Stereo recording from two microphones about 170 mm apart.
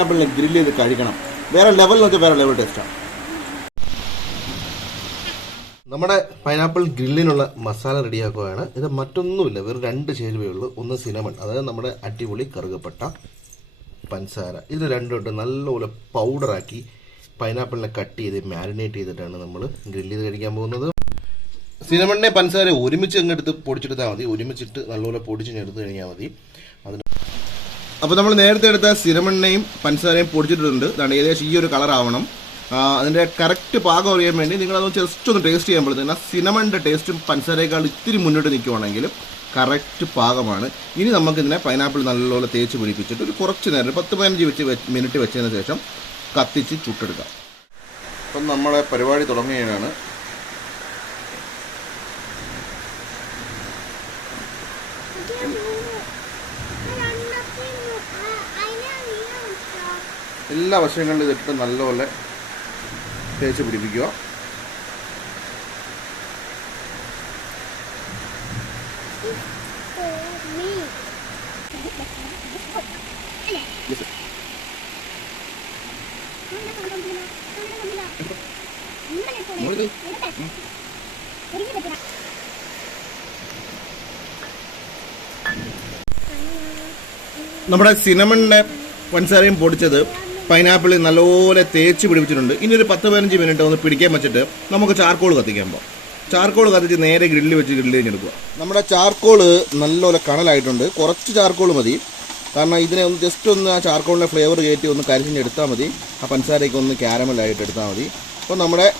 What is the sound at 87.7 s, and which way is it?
A man's voice, 45° left (ahead or behind).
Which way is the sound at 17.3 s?
5° left (ahead or behind).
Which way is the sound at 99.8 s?
40° left (ahead or behind).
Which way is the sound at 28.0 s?
10° left (ahead or behind).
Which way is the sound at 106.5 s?
40° left (ahead or behind).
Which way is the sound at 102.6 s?
40° left (ahead or behind).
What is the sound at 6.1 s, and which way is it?
Speech, centre (ahead or behind).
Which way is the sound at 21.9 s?
10° left (ahead or behind).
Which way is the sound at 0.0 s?
40° left (ahead or behind).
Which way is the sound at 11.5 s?
5° left (ahead or behind).